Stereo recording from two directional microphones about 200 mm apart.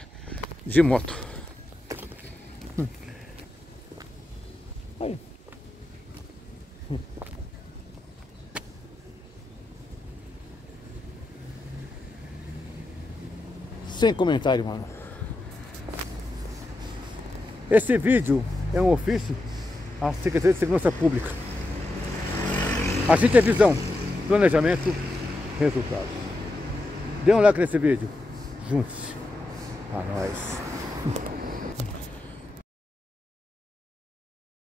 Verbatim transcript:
de moto. Hum. Aí. Hum. Sem comentário, mano. Esse vídeo é um ofício à Secretaria de Segurança Pública. A gente é visão, planejamento, resultados. Dê um like nesse vídeo. Junte-se a nós.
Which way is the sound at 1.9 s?
15° right (ahead or behind).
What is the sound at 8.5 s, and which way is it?
Vehicle, 5° right (ahead or behind).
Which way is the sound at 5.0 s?
30° left (ahead or behind).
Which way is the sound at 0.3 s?
5° left (ahead or behind).